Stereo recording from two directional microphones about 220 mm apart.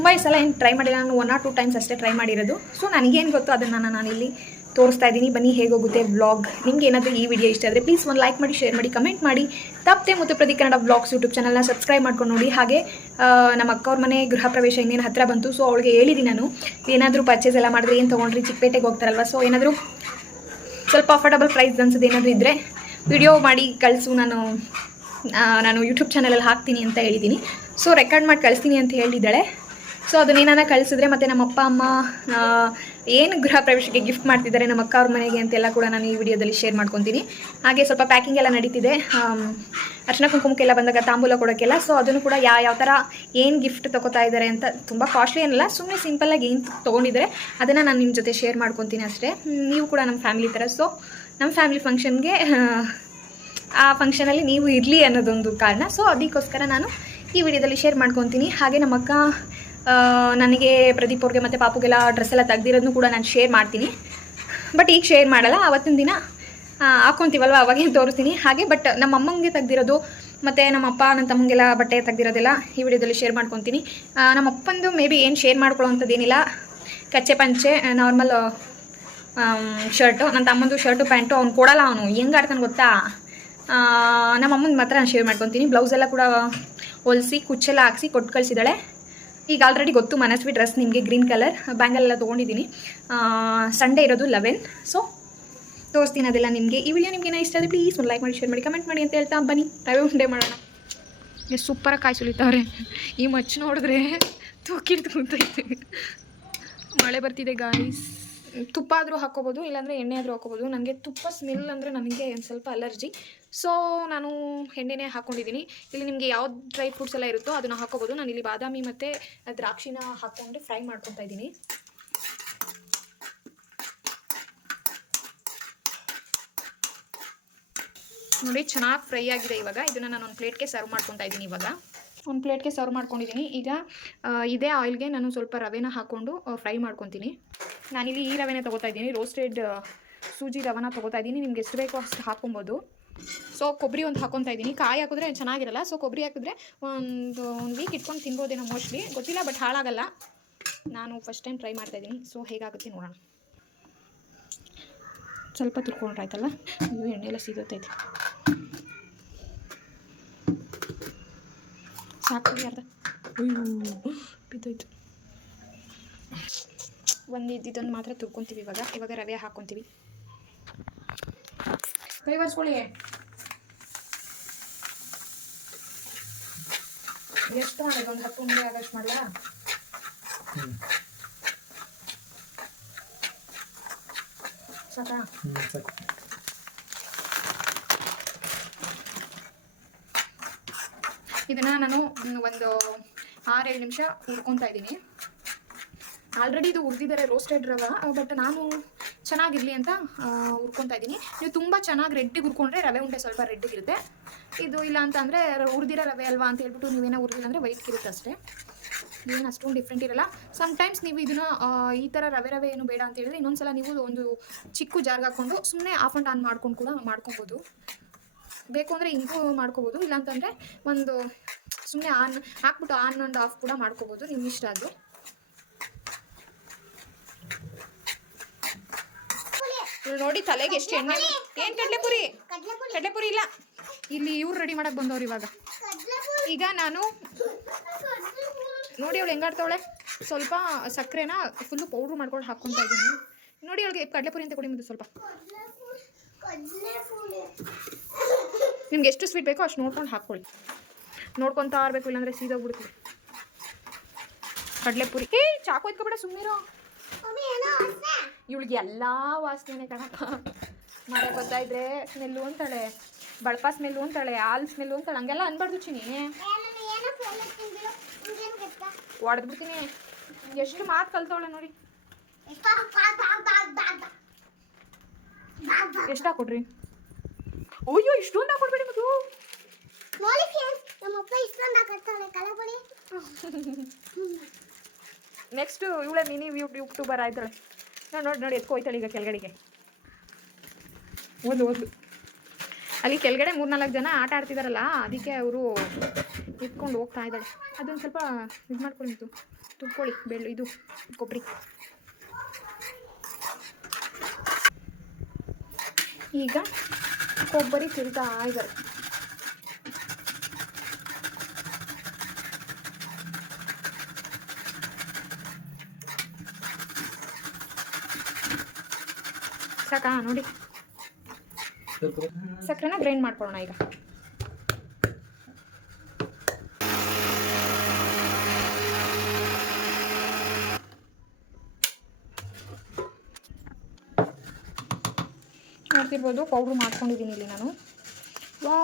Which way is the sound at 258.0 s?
15° right (ahead or behind).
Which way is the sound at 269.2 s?
10° right (ahead or behind).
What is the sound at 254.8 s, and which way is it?
A woman's voice, 10° right (ahead or behind).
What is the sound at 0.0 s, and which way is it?
A woman's voice, 5° right (ahead or behind).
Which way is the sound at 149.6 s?
Centre (ahead or behind).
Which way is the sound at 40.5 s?
5° right (ahead or behind).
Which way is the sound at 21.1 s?
10° right (ahead or behind).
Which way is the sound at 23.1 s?
5° right (ahead or behind).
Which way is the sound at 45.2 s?
5° right (ahead or behind).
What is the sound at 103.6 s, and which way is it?
Speech, 25° left (ahead or behind).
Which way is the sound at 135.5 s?
Centre (ahead or behind).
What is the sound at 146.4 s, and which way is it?
Speech, 25° left (ahead or behind).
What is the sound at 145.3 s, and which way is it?
A woman's voice, 10° left (ahead or behind).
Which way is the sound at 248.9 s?
15° left (ahead or behind).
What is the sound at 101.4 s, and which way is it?
A woman's voice, 5° right (ahead or behind).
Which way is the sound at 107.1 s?
5° right (ahead or behind).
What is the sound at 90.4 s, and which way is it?
A woman's voice, 5° right (ahead or behind).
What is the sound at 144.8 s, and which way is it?
A woman's voice, 30° left (ahead or behind).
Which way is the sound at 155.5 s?
5° right (ahead or behind).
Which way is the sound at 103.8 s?
Centre (ahead or behind).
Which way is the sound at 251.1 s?
5° right (ahead or behind).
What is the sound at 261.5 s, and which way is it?
A woman's voice, 15° right (ahead or behind).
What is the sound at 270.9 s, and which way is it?
A woman's voice, 10° right (ahead or behind).